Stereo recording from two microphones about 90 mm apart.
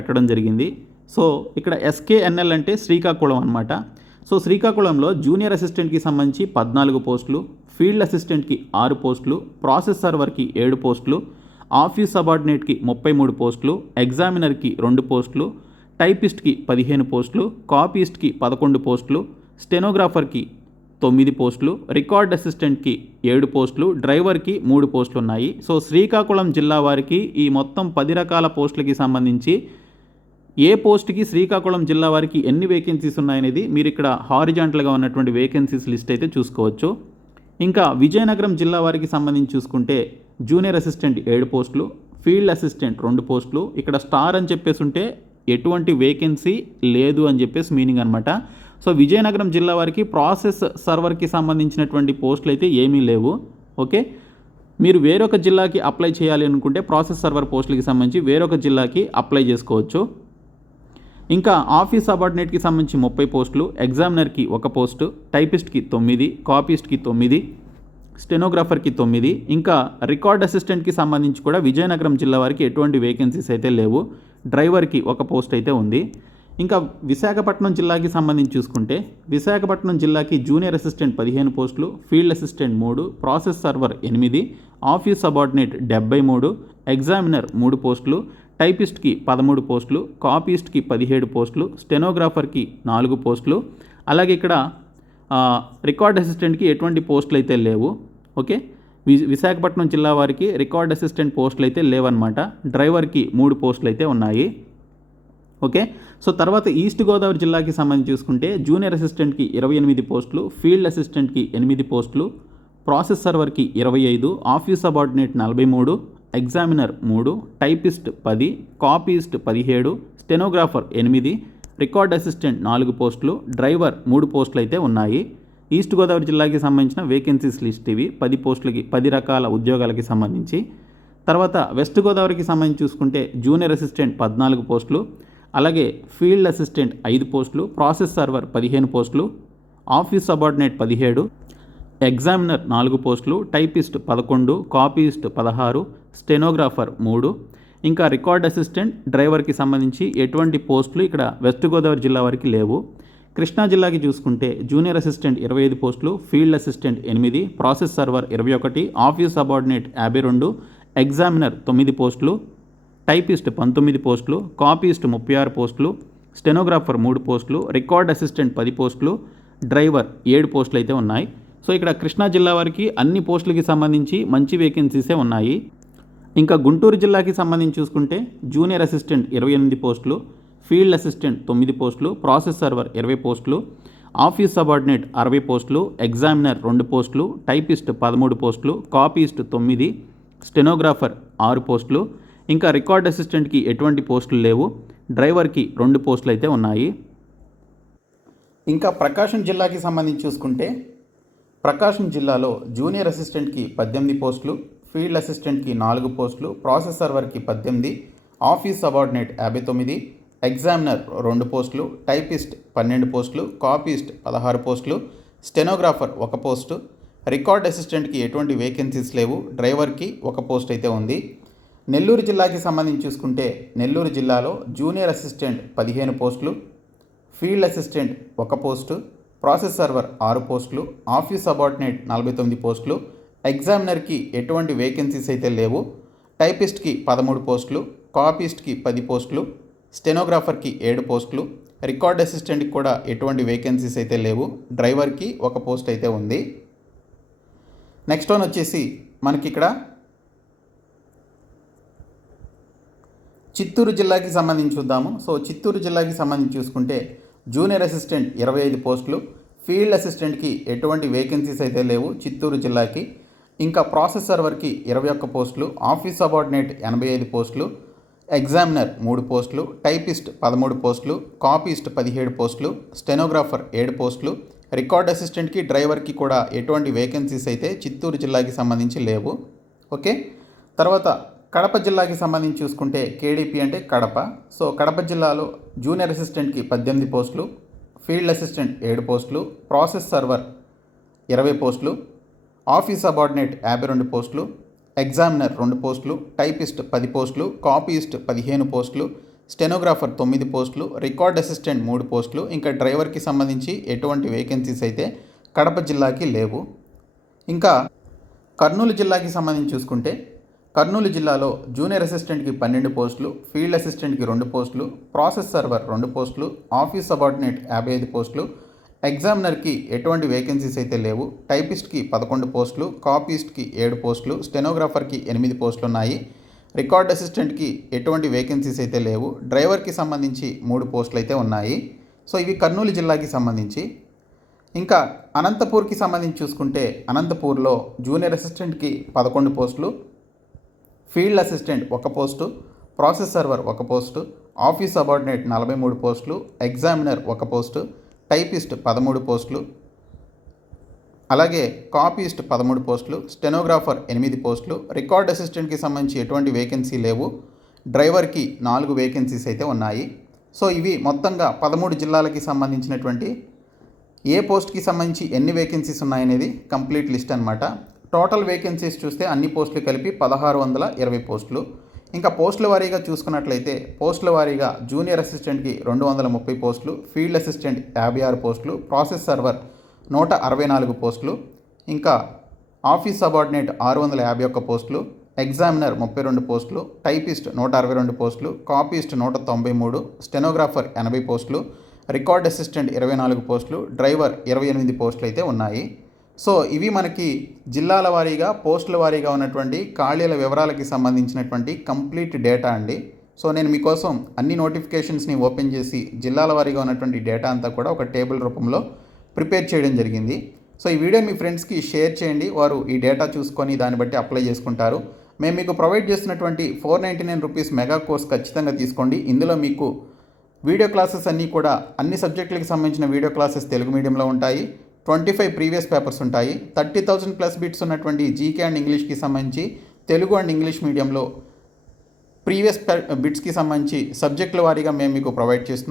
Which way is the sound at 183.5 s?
20° right (ahead or behind).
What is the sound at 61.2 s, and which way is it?
Speech, 20° right (ahead or behind).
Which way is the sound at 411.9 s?
15° right (ahead or behind).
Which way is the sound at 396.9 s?
5° right (ahead or behind).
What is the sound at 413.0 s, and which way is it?
Speech, 15° right (ahead or behind).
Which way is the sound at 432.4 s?
5° right (ahead or behind).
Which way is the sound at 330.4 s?
10° right (ahead or behind).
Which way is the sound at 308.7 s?
35° right (ahead or behind).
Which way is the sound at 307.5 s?
10° right (ahead or behind).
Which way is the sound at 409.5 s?
30° left (ahead or behind).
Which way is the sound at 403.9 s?
10° right (ahead or behind).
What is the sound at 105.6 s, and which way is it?
Speech, 30° right (ahead or behind).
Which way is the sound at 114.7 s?
25° right (ahead or behind).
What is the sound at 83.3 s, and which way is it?
Speech, 25° right (ahead or behind).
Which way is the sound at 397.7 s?
25° right (ahead or behind).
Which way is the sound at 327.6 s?
5° right (ahead or behind).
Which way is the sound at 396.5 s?
25° right (ahead or behind).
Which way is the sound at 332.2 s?
30° left (ahead or behind).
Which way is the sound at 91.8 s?
25° right (ahead or behind).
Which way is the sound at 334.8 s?
15° right (ahead or behind).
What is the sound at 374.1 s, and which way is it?
Speech, 20° right (ahead or behind).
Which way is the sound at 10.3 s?
25° right (ahead or behind).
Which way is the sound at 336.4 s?
20° right (ahead or behind).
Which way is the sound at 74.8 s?
25° right (ahead or behind).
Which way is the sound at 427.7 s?
10° right (ahead or behind).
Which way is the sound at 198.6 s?
20° right (ahead or behind).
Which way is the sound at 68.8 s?
15° right (ahead or behind).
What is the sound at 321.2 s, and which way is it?
A man's voice, 10° right (ahead or behind).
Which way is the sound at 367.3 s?
15° right (ahead or behind).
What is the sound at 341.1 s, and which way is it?
Speech, 20° right (ahead or behind).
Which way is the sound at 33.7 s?
15° right (ahead or behind).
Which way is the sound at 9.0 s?
40° right (ahead or behind).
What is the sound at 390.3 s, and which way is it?
A man's voice, 10° right (ahead or behind).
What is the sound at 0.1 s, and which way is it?
Speech, 25° right (ahead or behind).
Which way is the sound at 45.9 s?
15° right (ahead or behind).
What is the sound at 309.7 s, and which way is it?
Speech, 20° right (ahead or behind).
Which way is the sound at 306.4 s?
30° right (ahead or behind).